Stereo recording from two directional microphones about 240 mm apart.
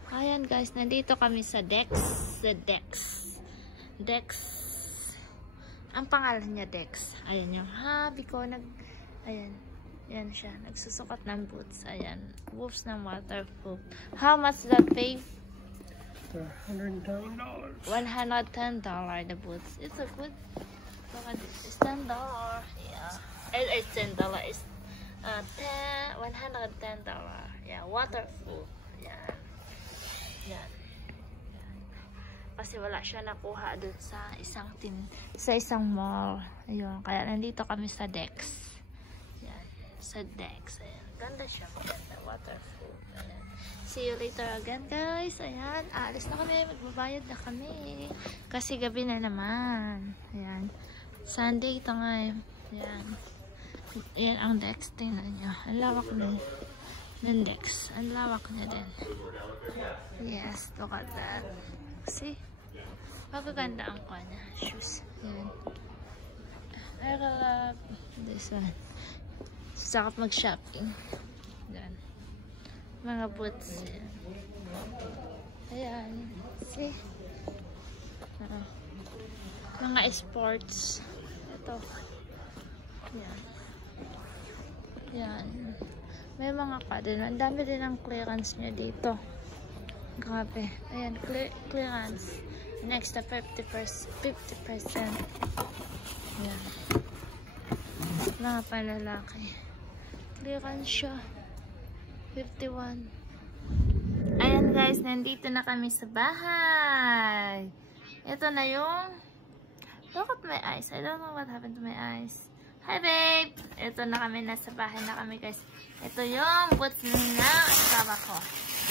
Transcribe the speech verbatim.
Ayan guys, nandito kami sa Dex. Sa Dex. Dex. Ang pangalan niya Dex. Ayan yung hubby ko. Nag, ayan. Ayan siya. Nagsusukat ng boots. Ayan. Boots ng waterproof. How much that pay? one hundred ten dollars. one hundred ten dollars the boots. It's a good. It's ten dollars. Yeah. It's ten dollars. It's uh, ten, one hundred ten dollars. Yeah. Waterproof. Yeah. Yeah. Kasi wala siya nakuha dun sa isang team, sa isang mall. Ayun. Kaya nandito kami sa Dex. Yan. Sa Dex. Ayan. Ganda siya. Maganda. Waterproof. Ayan. See you later again guys. Ayan. Aalis na kami. Magbabayad na kami. Kasi gabi na naman. Ayan. Sunday ito nga. Ayan. Ayan ang Dex. Tingnan nyo. Ang lawak ng, ng Dex. Ang lawak niya din. Yes. Look at that. See? Magaganda ang kwa niya. Shoes. Ayan. I love this one. Sakap mag-shopping. Ayan. Mga boots. Ayan. Ayan. See? Uh, mga sports. Ito. Ayan. Ayan. May mga ka din. Ang dami din ang clearance niya dito. Grabe. Ayan. Clear, clearance. Next to fifty percent. fifty percent. Ayan. Mga palalaki. Clearance siya. fifty-one. Ayan guys. Nandito na kami sa bahay. Ito na yung look at my eyes. I don't know what happened to my eyes. Hi babe! Ito na kami. Nasa bahay na kami guys. Ito yung boots ng asawa ko.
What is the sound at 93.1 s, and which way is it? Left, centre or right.
A woman's voice, centre.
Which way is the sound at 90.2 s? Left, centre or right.
Centre.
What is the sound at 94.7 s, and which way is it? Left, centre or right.
A woman's voice, centre.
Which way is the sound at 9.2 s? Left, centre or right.
Centre.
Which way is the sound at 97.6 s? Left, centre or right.
Centre.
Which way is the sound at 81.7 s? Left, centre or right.
Centre.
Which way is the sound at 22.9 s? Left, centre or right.
Centre.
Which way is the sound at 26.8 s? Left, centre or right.
Centre.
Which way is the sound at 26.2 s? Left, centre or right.
Left.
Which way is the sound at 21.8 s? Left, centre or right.
Centre.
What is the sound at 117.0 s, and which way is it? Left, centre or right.
Music, right.